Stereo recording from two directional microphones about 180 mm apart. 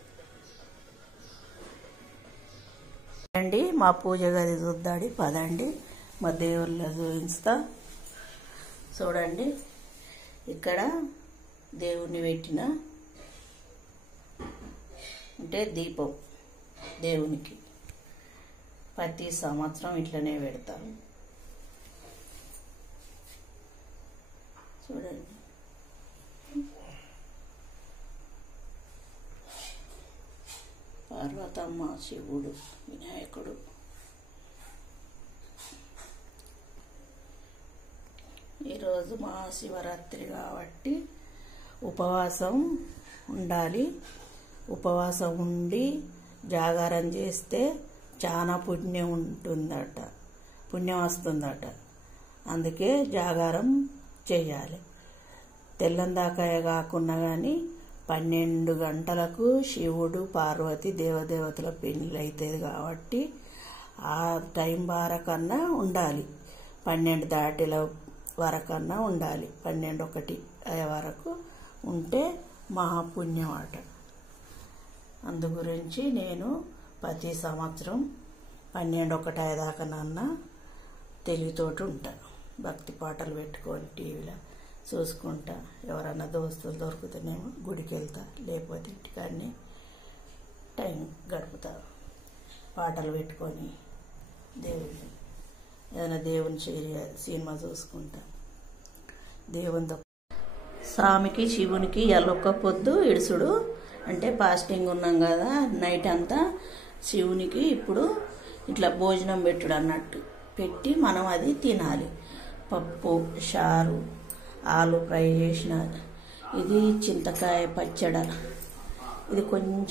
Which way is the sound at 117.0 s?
5° right (ahead or behind).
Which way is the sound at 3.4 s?
15° left (ahead or behind).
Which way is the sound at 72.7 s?
20° left (ahead or behind).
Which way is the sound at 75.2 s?
20° left (ahead or behind).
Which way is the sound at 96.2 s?
25° left (ahead or behind).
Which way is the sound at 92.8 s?
25° left (ahead or behind).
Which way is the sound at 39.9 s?
20° left (ahead or behind).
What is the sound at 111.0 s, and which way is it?
A woman's voice, 10° right (ahead or behind).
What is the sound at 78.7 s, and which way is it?
Speech, 20° left (ahead or behind).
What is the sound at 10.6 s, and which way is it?
A woman's voice, 15° left (ahead or behind).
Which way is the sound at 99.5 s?
15° left (ahead or behind).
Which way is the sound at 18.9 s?
20° left (ahead or behind).